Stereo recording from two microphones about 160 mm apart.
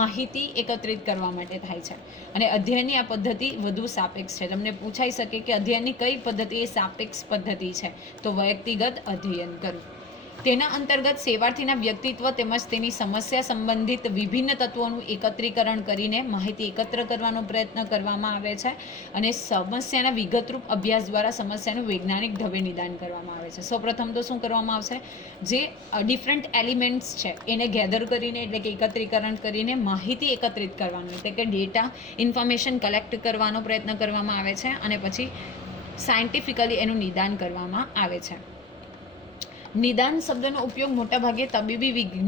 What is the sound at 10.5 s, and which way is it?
A woman's voice, 50° left (ahead or behind).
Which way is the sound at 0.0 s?
50° left (ahead or behind).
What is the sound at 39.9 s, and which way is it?
A woman's voice, 40° left (ahead or behind).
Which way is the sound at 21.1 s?
45° left (ahead or behind).